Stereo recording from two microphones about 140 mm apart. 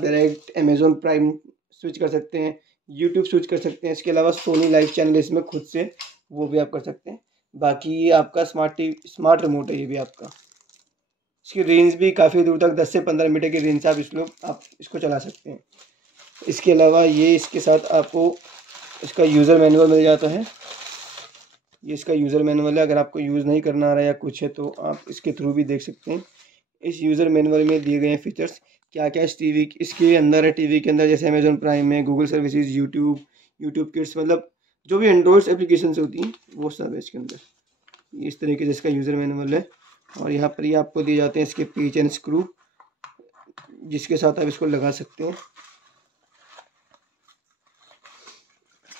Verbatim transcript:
Direct Amazon prime switch कर सकते हैं, यूट्यूब स्विच कर सकते हैं। इसके अलावा सोनी लाइव चैनल इसमें खुद से वो भी आप कर सकते हैं। बाकी आपका स्मार्ट टीवी स्मार्ट रिमोट है ये भी आपका। इसकी रेंज भी काफ़ी दूर तक दस से पंद्रह मीटर की रेंज से आप इसको आप इसको चला सकते हैं। इसके अलावा ये इसके साथ आपको इसका यूज़र मैनुअल मिल जाता है। ये इसका यूज़र मैनुअल है। अगर आपको यूज़ नहीं करना आ रहा है या कुछ है तो आप इसके थ्रू भी देख सकते हैं। इस यूज़र मैनुअल में दिए गए हैं फीचर्स, क्या क्या इस टीवी इसके अंदर है। टीवी के अंदर जैसे अमेजोन प्राइम में, Google services, YouTube, YouTube kids, मतलब जो भी एंड्रॉइड एप्लीकेशन होती हैं वो सब है इसके अंदर। इस तरीके से इसका यूज़र मैनुअल है। और यहाँ पर ये आपको दिए जाते हैं इसके पीच एंड स्क्रू, जिसके साथ आप इसको लगा सकते हैं।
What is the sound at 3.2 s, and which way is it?
Speech, 90° right.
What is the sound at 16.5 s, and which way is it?
Speech, 90° right.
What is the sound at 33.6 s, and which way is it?
Speech, 75° right (ahead or behind).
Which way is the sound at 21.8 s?
60° right (ahead or behind).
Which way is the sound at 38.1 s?
70° right (ahead or behind).